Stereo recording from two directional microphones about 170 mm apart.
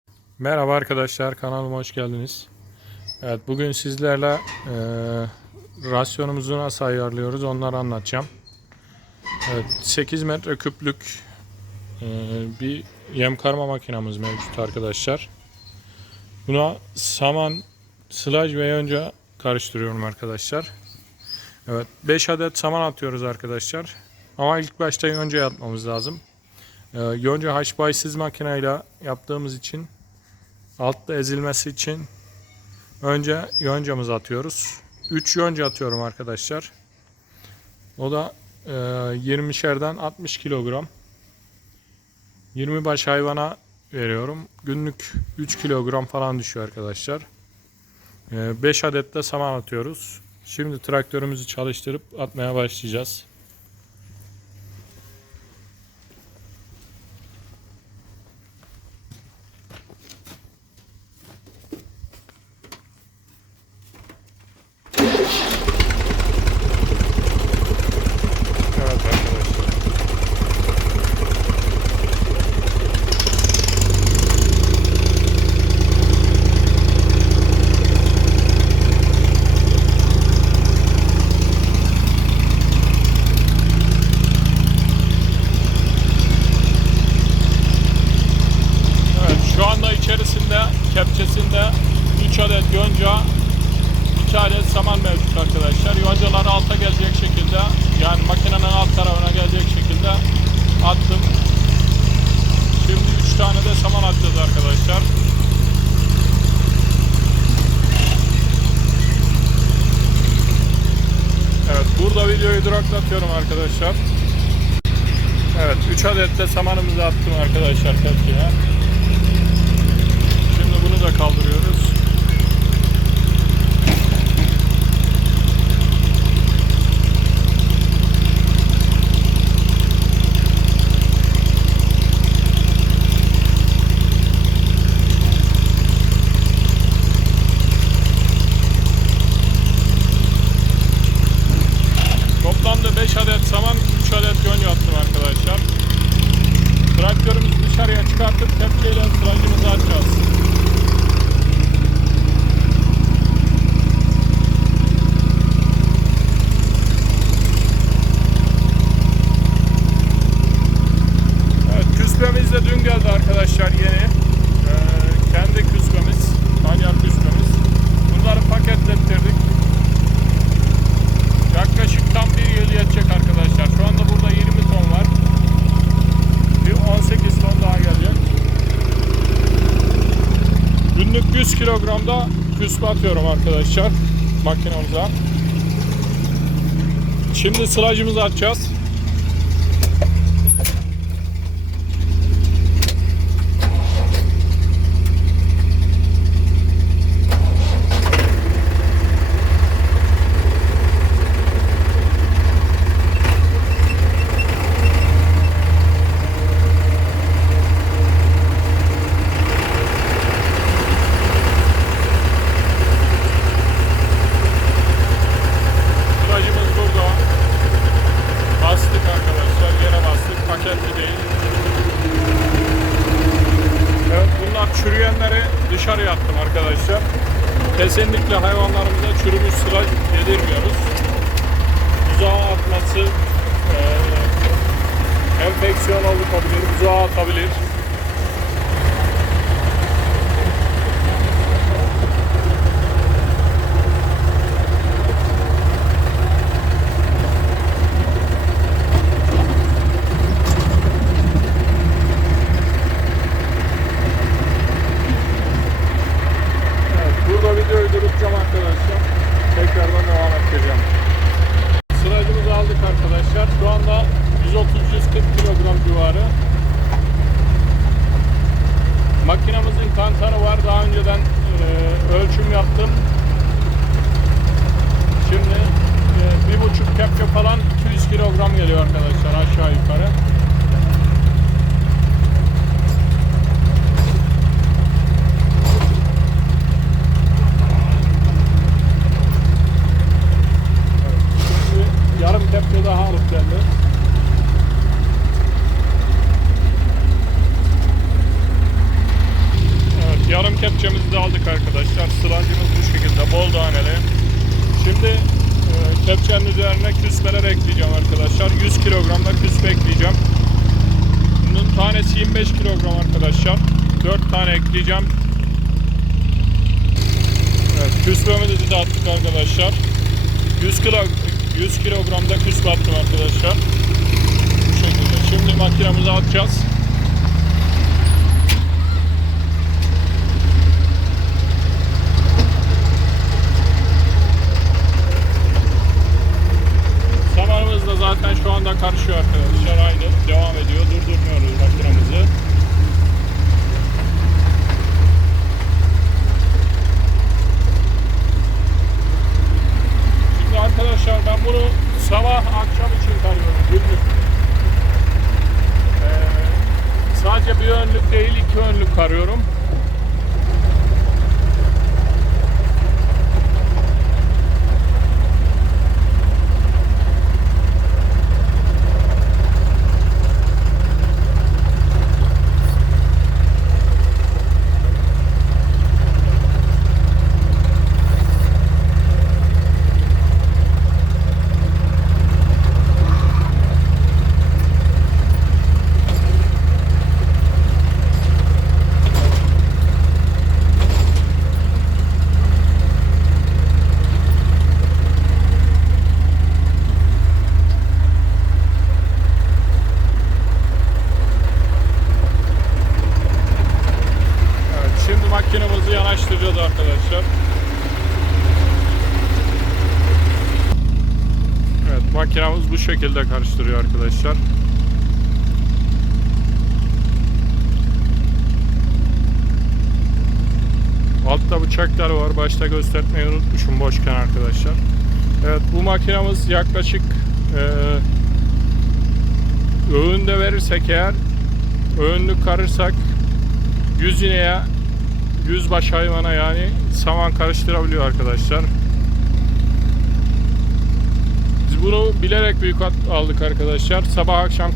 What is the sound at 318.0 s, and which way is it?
Speech, 30° right (ahead or behind).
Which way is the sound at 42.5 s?
35° right (ahead or behind).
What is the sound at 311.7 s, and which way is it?
Speech, 30° right (ahead or behind).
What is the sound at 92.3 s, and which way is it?
Vehicle, 40° right (ahead or behind).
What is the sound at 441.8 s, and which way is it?
Speech, 30° right (ahead or behind).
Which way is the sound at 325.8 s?
30° right (ahead or behind).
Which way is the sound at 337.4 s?
45° right (ahead or behind).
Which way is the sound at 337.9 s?
30° right (ahead or behind).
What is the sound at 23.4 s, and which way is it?
Speech, 15° right (ahead or behind).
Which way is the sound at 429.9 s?
30° right (ahead or behind).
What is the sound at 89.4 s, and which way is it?
Vehicle, 35° right (ahead or behind).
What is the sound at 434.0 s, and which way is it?
Speech, 30° right (ahead or behind).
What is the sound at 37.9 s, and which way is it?
Speech, 25° right (ahead or behind).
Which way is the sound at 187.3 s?
45° right (ahead or behind).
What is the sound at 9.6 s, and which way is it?
Speech, 25° right (ahead or behind).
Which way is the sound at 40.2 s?
35° right (ahead or behind).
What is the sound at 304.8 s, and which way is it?
Vehicle, 15° right (ahead or behind).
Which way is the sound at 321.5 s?
40° right (ahead or behind).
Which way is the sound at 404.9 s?
25° right (ahead or behind).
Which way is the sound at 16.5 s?
45° right (ahead or behind).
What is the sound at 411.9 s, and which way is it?
Vehicle, 5° right (ahead or behind).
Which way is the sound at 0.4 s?
15° right (ahead or behind).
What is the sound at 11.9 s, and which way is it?
Speech, 35° right (ahead or behind).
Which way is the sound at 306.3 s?
20° right (ahead or behind).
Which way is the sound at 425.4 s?
20° right (ahead or behind).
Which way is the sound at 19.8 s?
20° right (ahead or behind).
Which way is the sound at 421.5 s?
20° right (ahead or behind).